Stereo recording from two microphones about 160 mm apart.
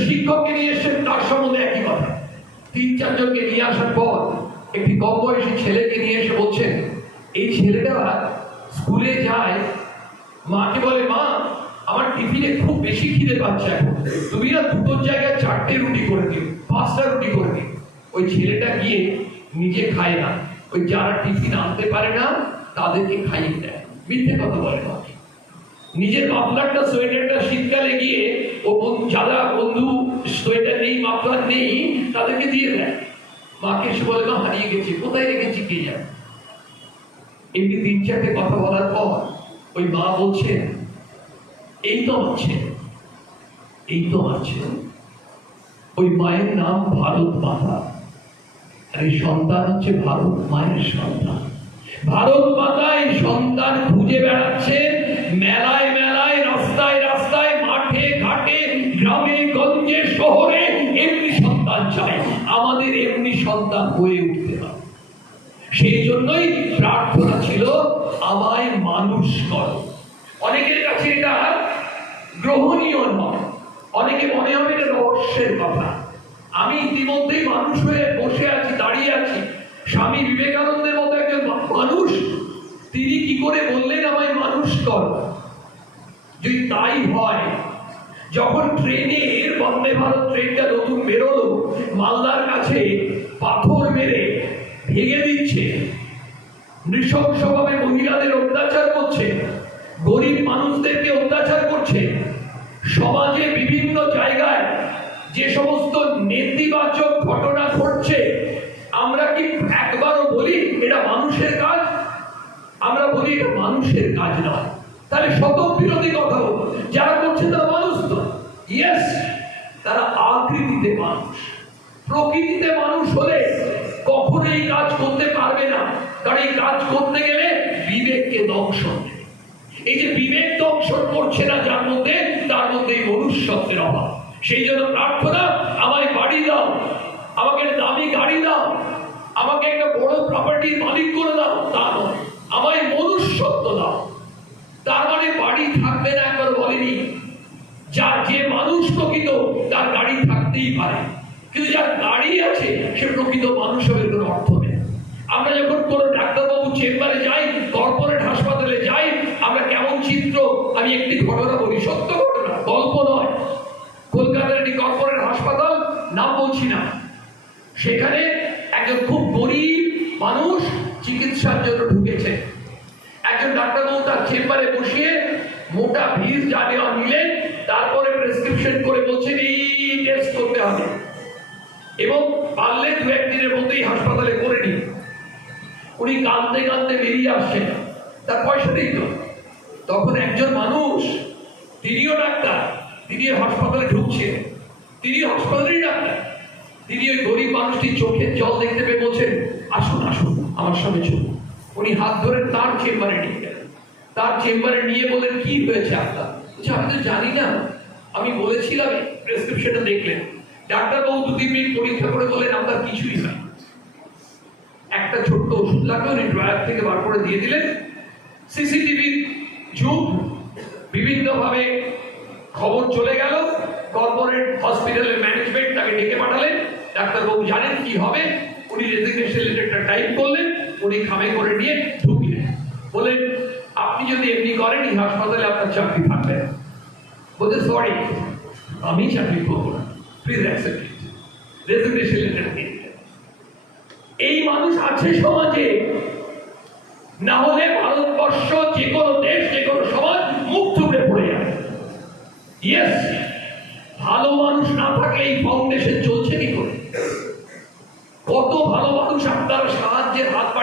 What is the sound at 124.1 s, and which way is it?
Speech, 40° right (ahead or behind).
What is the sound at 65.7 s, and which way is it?
A capella, 35° right (ahead or behind).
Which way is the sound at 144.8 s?
35° right (ahead or behind).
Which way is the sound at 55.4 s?
40° right (ahead or behind).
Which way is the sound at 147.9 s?
35° right (ahead or behind).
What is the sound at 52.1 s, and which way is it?
Music, 35° right (ahead or behind).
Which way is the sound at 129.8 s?
40° right (ahead or behind).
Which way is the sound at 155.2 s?
35° right (ahead or behind).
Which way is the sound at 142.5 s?
35° right (ahead or behind).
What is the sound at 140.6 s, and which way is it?
Speech, 35° right (ahead or behind).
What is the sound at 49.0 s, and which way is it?
Music, 40° right (ahead or behind).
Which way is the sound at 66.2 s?
35° right (ahead or behind).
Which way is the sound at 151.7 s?
35° right (ahead or behind).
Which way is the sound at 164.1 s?
35° right (ahead or behind).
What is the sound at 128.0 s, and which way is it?
Speech, 35° right (ahead or behind).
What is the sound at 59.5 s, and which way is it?
Choir, 40° right (ahead or behind).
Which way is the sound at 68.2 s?
35° right (ahead or behind).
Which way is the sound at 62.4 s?
35° right (ahead or behind).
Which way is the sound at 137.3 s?
40° right (ahead or behind).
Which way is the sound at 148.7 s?
35° right (ahead or behind).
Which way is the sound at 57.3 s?
40° right (ahead or behind).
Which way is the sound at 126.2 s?
40° right (ahead or behind).